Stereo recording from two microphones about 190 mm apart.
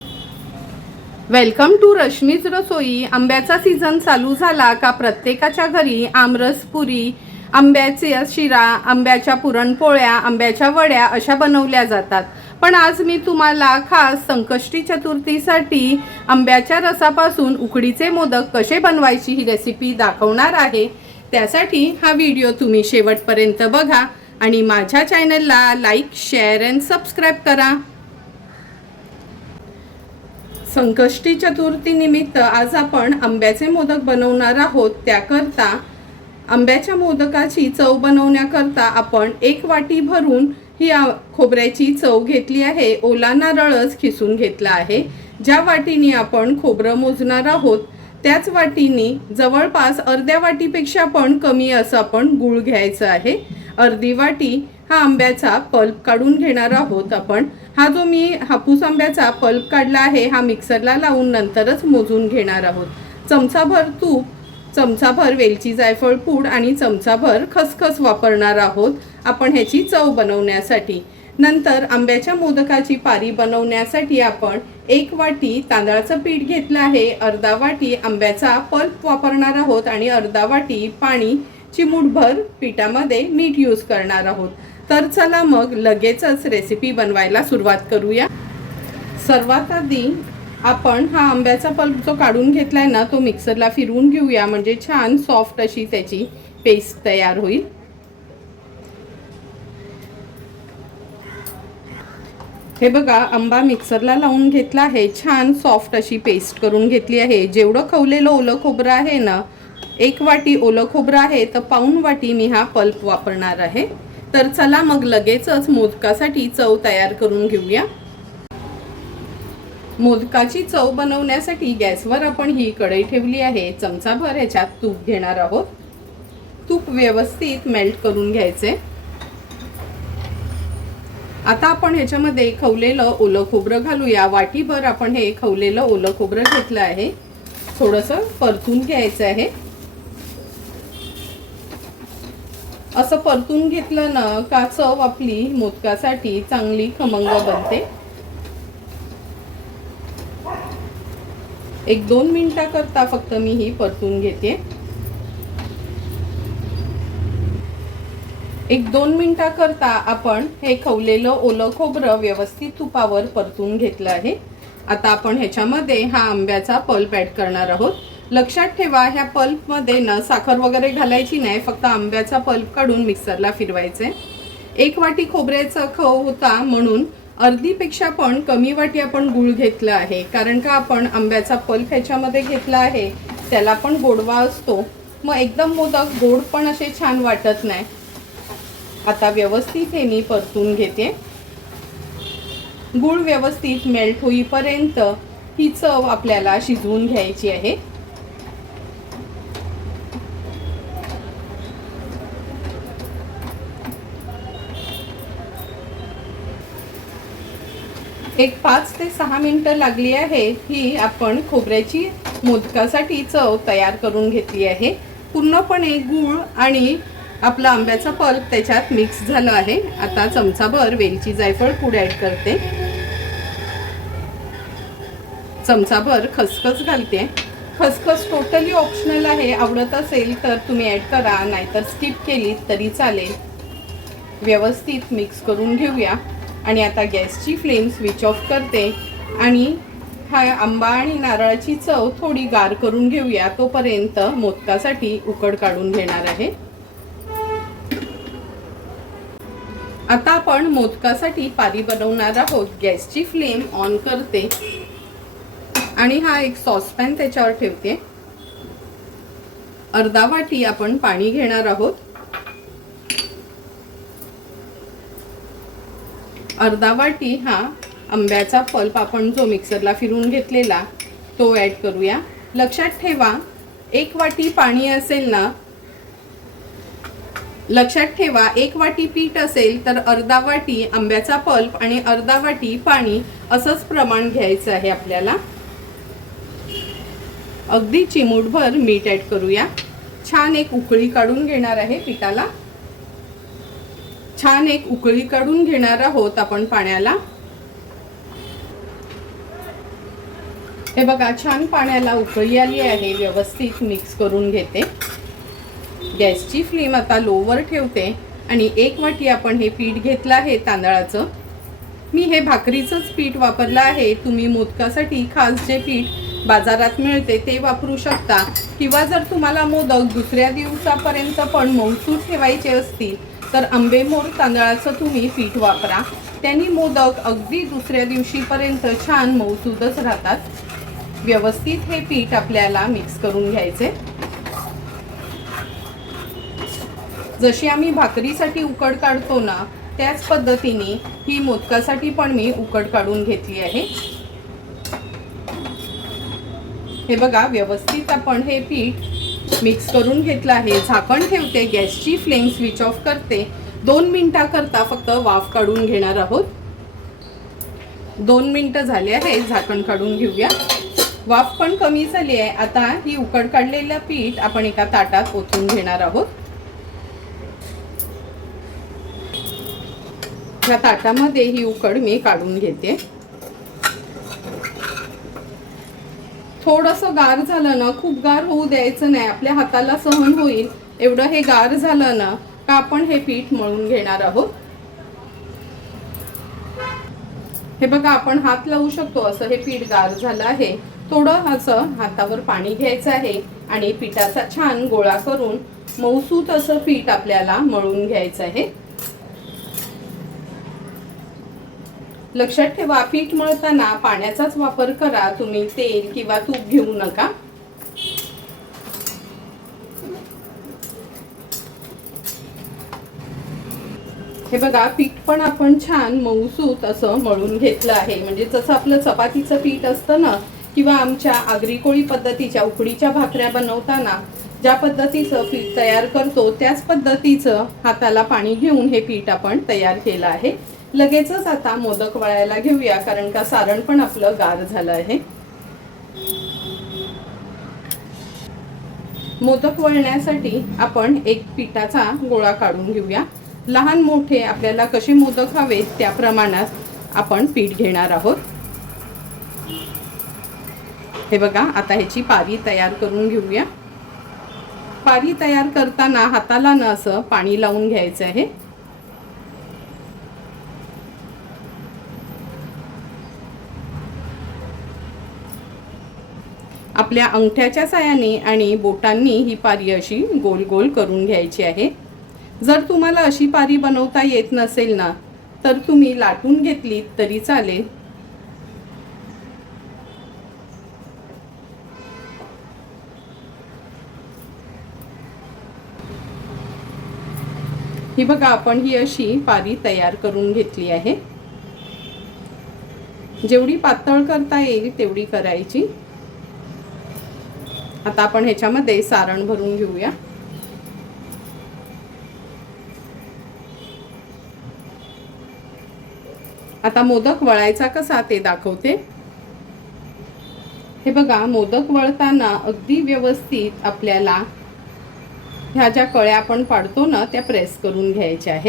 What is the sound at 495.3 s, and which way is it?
A woman's voice, 65° left (ahead or behind).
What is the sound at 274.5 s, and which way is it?
A woman's voice, 55° left (ahead or behind).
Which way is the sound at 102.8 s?
55° left (ahead or behind).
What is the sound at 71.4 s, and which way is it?
A woman's voice, 65° left (ahead or behind).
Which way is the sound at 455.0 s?
65° left (ahead or behind).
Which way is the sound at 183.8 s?
45° left (ahead or behind).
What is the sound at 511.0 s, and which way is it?
A woman's voice, 50° left (ahead or behind).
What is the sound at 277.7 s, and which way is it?
A woman's voice, 40° left (ahead or behind).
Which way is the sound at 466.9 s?
70° left (ahead or behind).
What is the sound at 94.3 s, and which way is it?
A woman's voice, 60° left (ahead or behind).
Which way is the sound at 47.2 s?
65° left (ahead or behind).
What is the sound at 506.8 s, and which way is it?
A woman's voice, 55° left (ahead or behind).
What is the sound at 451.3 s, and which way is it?
A woman's voice, 65° left (ahead or behind).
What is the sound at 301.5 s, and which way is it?
A woman's voice, 55° left (ahead or behind).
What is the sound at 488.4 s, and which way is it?
A woman's voice, 60° left (ahead or behind).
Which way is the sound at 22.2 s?
60° left (ahead or behind).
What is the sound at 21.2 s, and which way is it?
A woman's voice, 40° left (ahead or behind).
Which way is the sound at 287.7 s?
45° left (ahead or behind).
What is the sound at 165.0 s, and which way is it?
A woman's voice, 45° left (ahead or behind).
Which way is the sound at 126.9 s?
55° left (ahead or behind).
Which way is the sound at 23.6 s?
65° left (ahead or behind).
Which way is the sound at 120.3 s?
50° left (ahead or behind).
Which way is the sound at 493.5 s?
60° left (ahead or behind).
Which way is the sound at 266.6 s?
50° left (ahead or behind).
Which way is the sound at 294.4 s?
45° left (ahead or behind).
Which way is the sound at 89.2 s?
60° left (ahead or behind).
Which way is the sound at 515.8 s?
55° left (ahead or behind).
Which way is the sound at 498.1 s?
60° left (ahead or behind).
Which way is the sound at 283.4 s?
40° left (ahead or behind).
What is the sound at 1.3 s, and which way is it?
A woman's voice, 5° left (ahead or behind).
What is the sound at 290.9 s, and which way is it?
A woman's voice, 55° left (ahead or behind).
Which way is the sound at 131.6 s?
55° left (ahead or behind).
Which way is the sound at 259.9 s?
55° left (ahead or behind).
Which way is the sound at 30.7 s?
70° left (ahead or behind).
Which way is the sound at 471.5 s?
65° left (ahead or behind).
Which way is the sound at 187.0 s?
45° left (ahead or behind).